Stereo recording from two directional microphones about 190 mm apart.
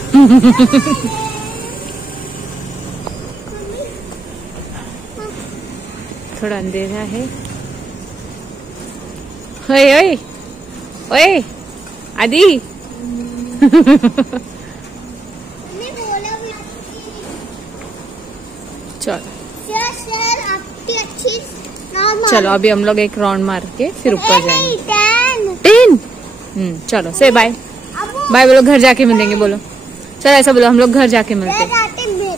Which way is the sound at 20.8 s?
65° left (ahead or behind).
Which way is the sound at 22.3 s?
5° left (ahead or behind).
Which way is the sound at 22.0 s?
25° left (ahead or behind).